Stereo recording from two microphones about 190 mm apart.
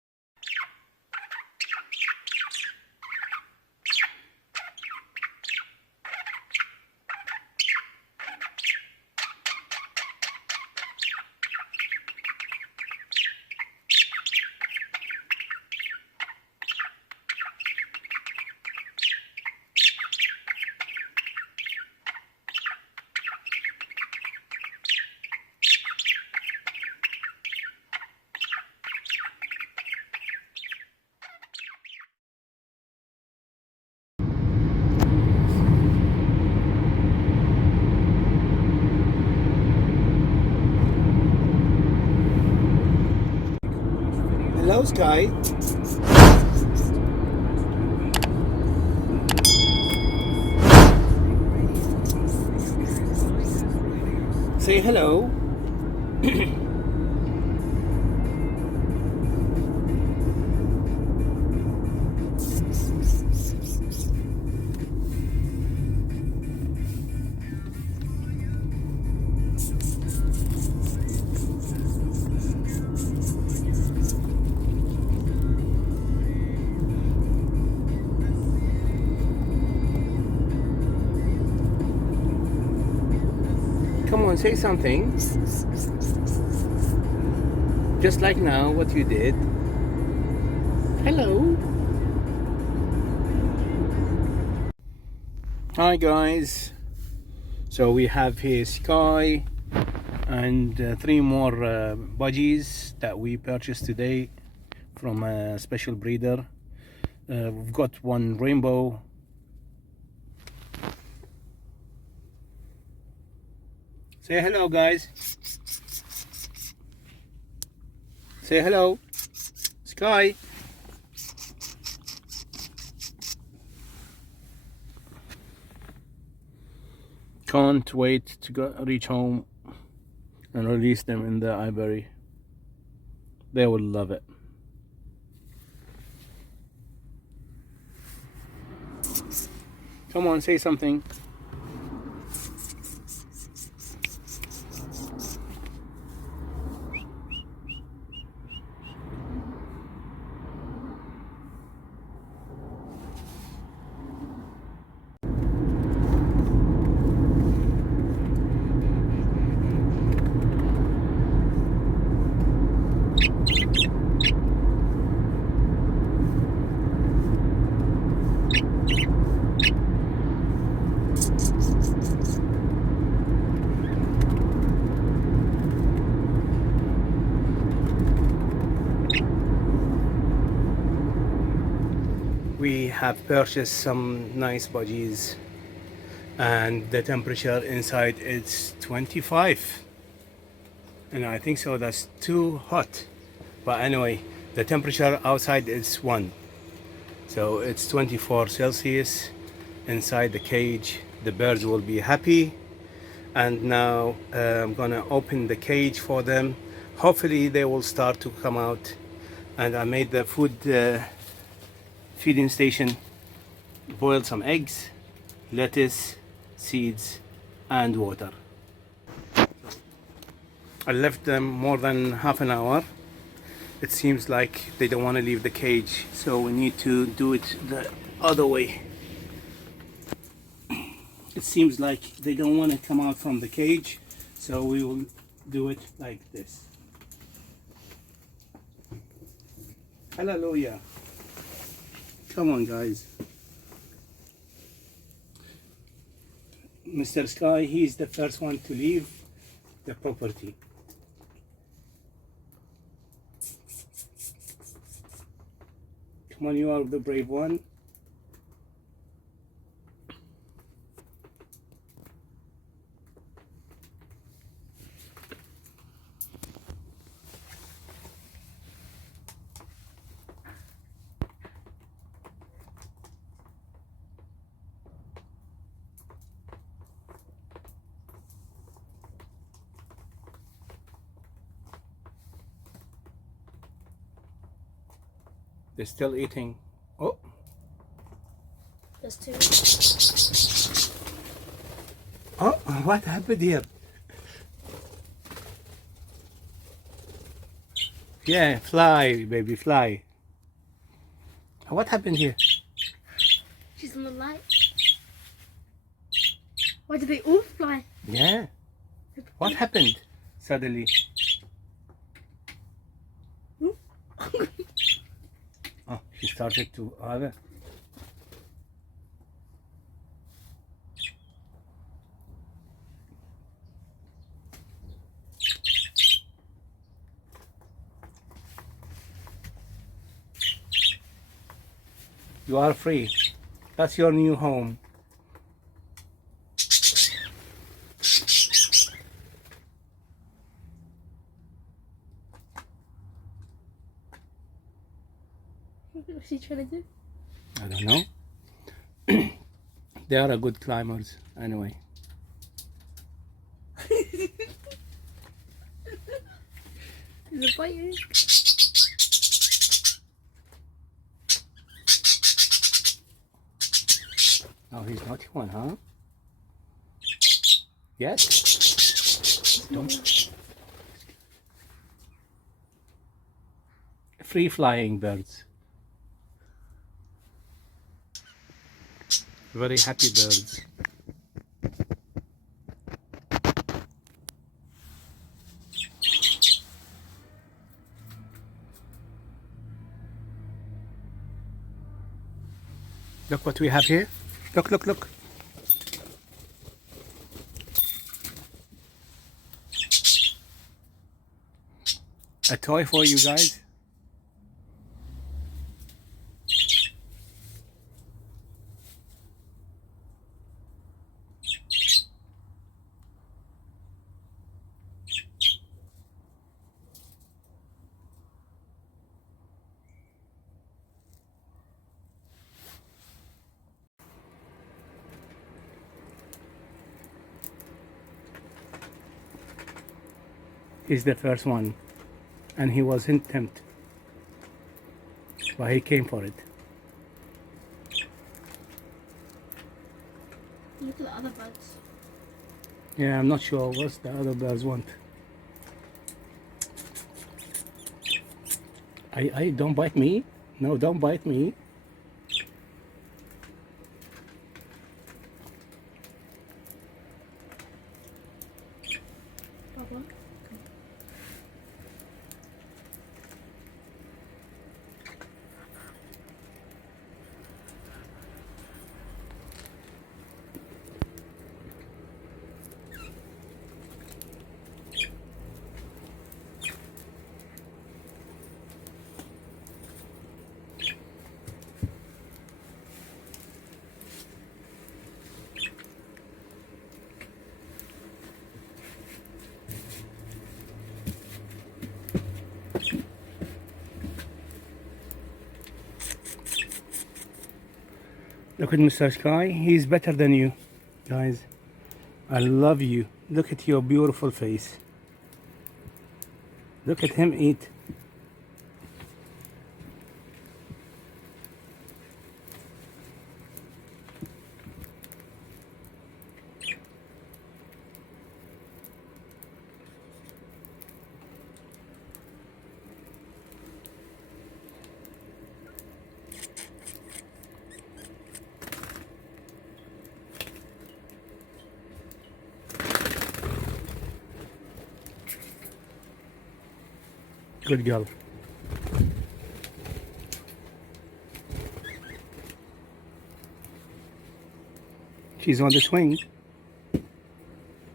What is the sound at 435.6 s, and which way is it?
Speech, 15° right (ahead or behind).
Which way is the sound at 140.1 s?
20° right (ahead or behind).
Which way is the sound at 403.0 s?
10° right (ahead or behind).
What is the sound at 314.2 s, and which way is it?
Dog, 65° left (ahead or behind).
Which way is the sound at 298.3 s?
Centre (ahead or behind).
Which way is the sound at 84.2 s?
60° right (ahead or behind).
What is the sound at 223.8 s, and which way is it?
Speech, centre (ahead or behind).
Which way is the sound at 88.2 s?
55° right (ahead or behind).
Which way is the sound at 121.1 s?
5° left (ahead or behind).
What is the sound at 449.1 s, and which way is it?
Speech, 25° right (ahead or behind).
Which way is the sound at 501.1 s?
10° right (ahead or behind).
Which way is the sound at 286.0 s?
Centre (ahead or behind).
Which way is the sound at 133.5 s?
10° right (ahead or behind).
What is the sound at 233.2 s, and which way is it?
Speech, 25° right (ahead or behind).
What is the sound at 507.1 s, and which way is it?
Speech, 10° right (ahead or behind).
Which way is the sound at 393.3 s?
Centre (ahead or behind).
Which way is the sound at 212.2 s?
10° right (ahead or behind).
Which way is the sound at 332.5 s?
10° right (ahead or behind).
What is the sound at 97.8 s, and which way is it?
Speech, 15° right (ahead or behind).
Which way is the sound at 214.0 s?
Centre (ahead or behind).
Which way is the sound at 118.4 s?
15° right (ahead or behind).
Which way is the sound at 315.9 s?
10° right (ahead or behind).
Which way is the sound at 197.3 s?
5° right (ahead or behind).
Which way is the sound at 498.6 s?
10° right (ahead or behind).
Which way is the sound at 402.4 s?
10° right (ahead or behind).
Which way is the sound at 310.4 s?
10° right (ahead or behind).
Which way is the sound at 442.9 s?
20° right (ahead or behind).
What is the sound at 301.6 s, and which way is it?
Speech, 25° right (ahead or behind).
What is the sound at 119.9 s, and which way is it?
Speech, 5° right (ahead or behind).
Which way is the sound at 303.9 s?
65° left (ahead or behind).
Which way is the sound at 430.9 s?
10° right (ahead or behind).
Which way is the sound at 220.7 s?
5° left (ahead or behind).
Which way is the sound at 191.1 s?
5° right (ahead or behind).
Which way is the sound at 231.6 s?
25° right (ahead or behind).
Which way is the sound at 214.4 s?
Centre (ahead or behind).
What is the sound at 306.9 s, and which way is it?
Speech, 50° left (ahead or behind).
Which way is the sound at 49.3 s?
Centre (ahead or behind).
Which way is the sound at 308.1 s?
15° right (ahead or behind).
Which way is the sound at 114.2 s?
45° right (ahead or behind).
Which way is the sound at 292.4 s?
Centre (ahead or behind).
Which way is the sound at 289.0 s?
60° left (ahead or behind).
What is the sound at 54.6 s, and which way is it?
Speech, 30° right (ahead or behind).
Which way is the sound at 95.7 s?
20° right (ahead or behind).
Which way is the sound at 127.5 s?
5° right (ahead or behind).